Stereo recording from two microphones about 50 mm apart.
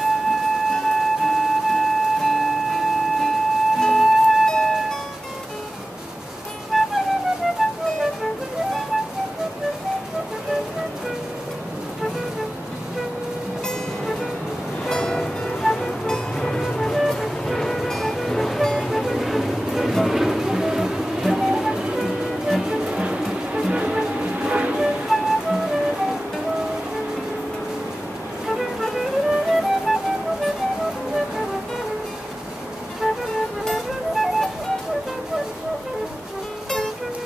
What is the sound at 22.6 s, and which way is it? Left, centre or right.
Music, centre.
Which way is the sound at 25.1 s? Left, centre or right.
Centre.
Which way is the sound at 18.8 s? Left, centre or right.
Centre.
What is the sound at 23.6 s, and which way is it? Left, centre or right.
Train, centre.